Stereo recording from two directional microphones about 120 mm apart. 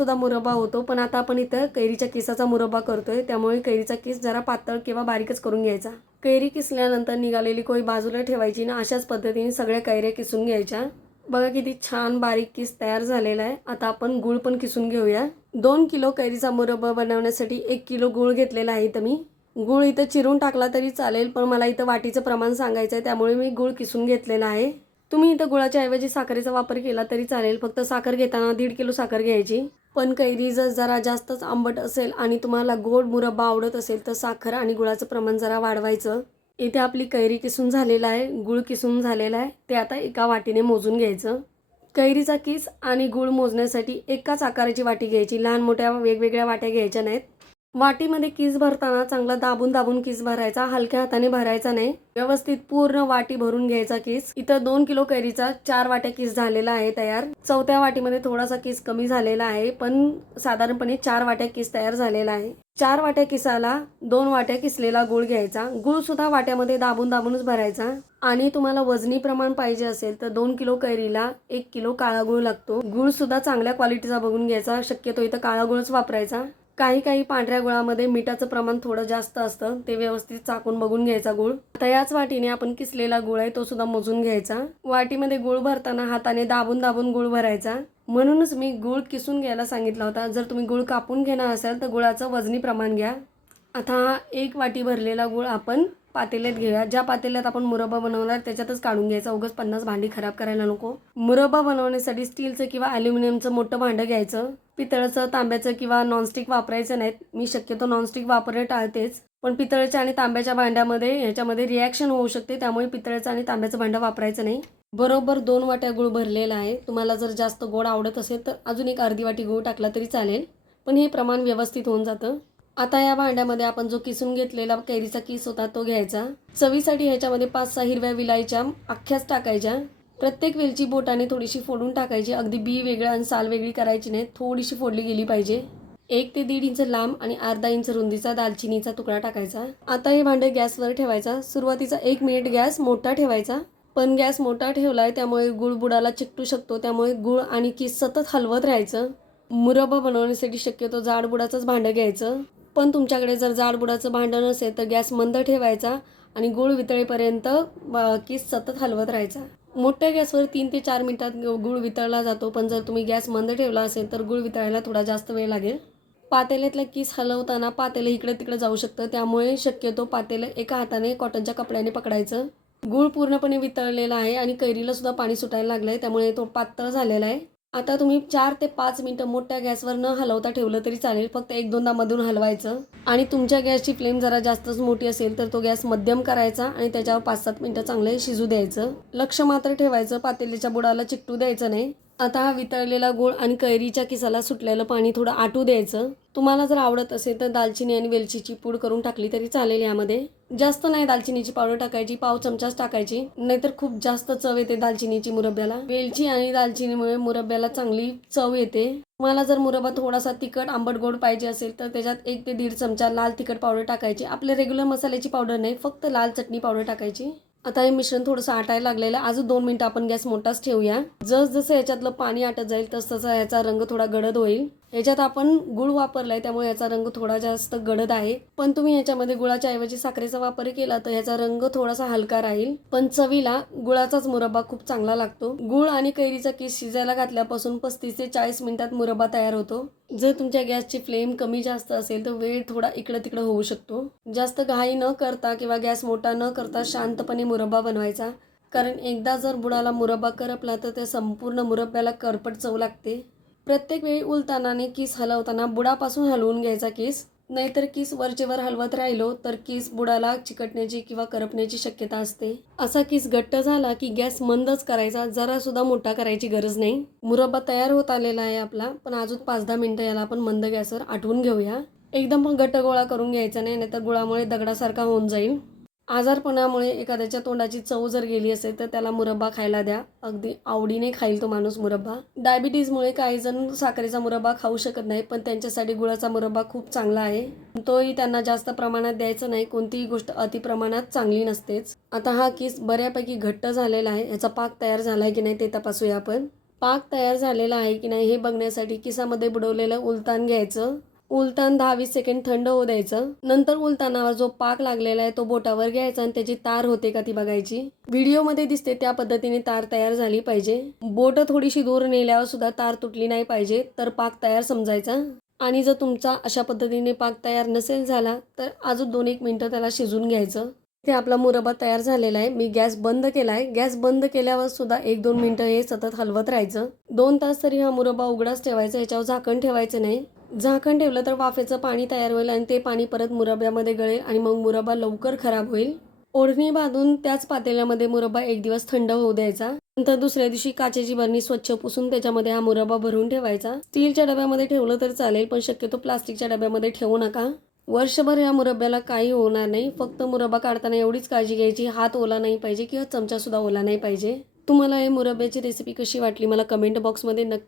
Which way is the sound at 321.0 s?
25° left (ahead or behind).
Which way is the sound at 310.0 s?
40° left (ahead or behind).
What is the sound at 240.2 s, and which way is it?
A woman's voice, 50° left (ahead or behind).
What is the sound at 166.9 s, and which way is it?
Speech, 45° left (ahead or behind).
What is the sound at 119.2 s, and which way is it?
A woman's voice, 40° left (ahead or behind).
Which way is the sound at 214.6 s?
40° left (ahead or behind).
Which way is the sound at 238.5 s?
35° left (ahead or behind).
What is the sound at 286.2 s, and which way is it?
A woman's voice, 35° left (ahead or behind).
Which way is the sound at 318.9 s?
40° left (ahead or behind).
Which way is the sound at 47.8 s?
15° left (ahead or behind).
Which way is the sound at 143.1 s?
35° left (ahead or behind).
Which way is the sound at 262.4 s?
45° left (ahead or behind).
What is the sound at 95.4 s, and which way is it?
Speech, 15° left (ahead or behind).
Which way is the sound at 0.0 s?
25° left (ahead or behind).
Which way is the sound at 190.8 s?
35° left (ahead or behind).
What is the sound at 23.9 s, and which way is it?
A woman's voice, 20° left (ahead or behind).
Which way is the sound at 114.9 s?
40° left (ahead or behind).